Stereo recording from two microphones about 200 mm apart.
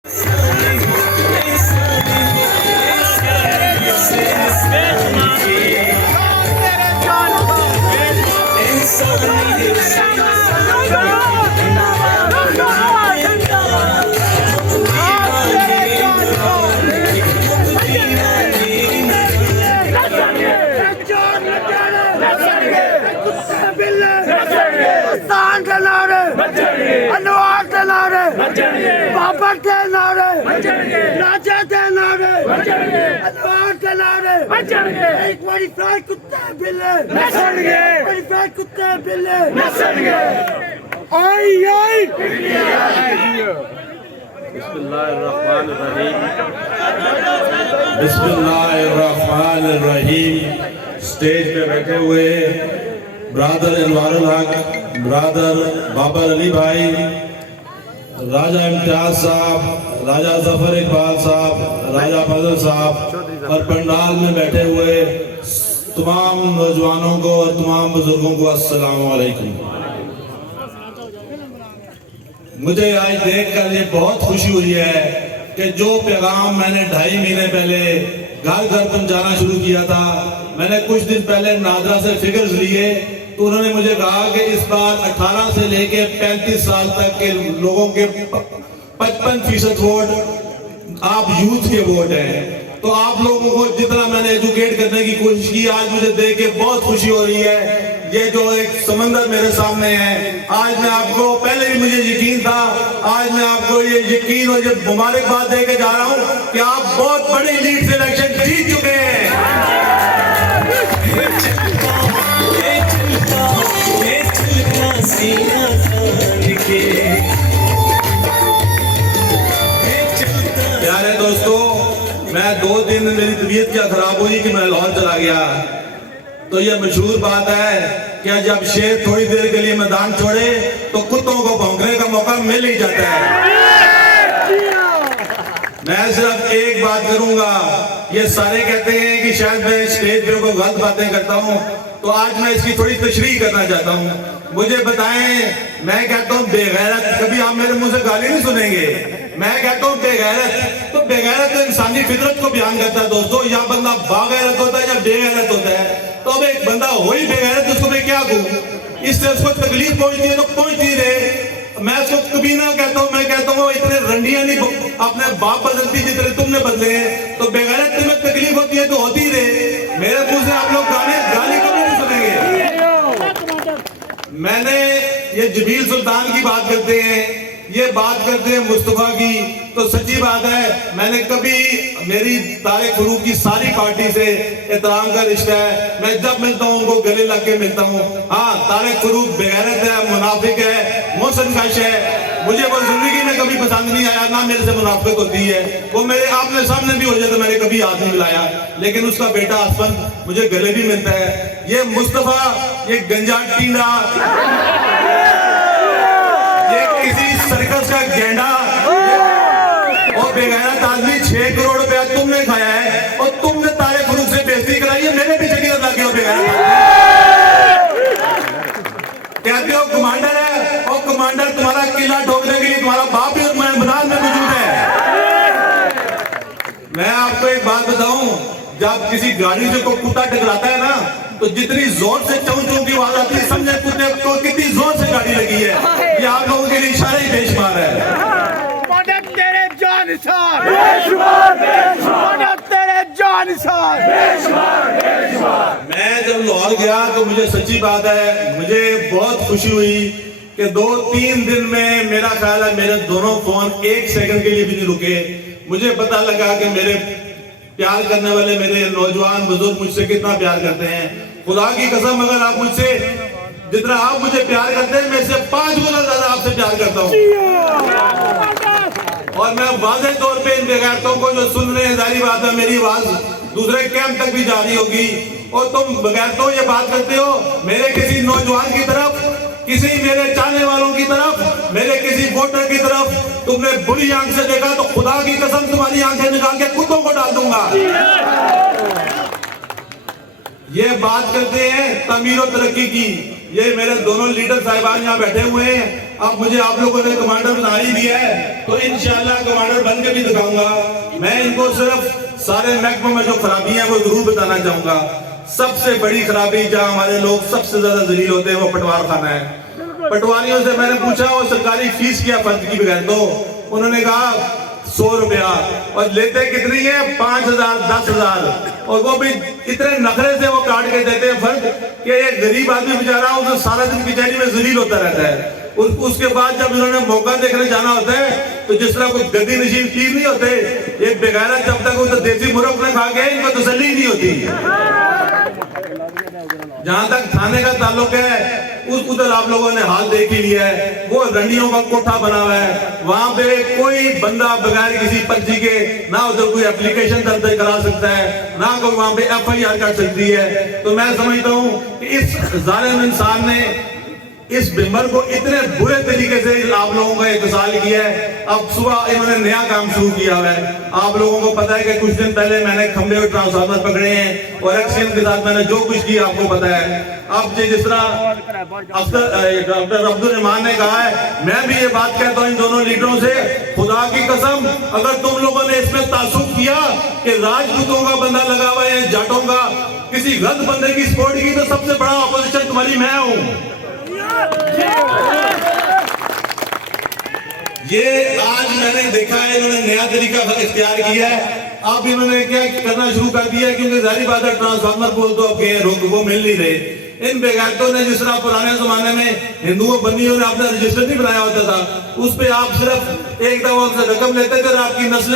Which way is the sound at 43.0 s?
55° right (ahead or behind).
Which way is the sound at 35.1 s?
45° left (ahead or behind).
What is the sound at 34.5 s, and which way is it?
Speech, 15° left (ahead or behind).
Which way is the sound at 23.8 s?
55° left (ahead or behind).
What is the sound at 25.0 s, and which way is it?
Battle cry, centre (ahead or behind).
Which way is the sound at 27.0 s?
Centre (ahead or behind).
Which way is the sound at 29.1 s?
10° left (ahead or behind).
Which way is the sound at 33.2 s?
50° left (ahead or behind).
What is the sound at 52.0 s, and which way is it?
A man's voice, 55° right (ahead or behind).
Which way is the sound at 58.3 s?
50° right (ahead or behind).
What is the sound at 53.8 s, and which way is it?
A man's voice, 50° right (ahead or behind).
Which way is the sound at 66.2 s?
55° right (ahead or behind).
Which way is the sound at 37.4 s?
45° right (ahead or behind).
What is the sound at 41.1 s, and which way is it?
Speech, 45° right (ahead or behind).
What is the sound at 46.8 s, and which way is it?
Speech, 35° right (ahead or behind).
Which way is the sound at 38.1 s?
40° left (ahead or behind).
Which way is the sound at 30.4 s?
55° left (ahead or behind).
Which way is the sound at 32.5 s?
25° left (ahead or behind).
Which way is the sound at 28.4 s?
35° left (ahead or behind).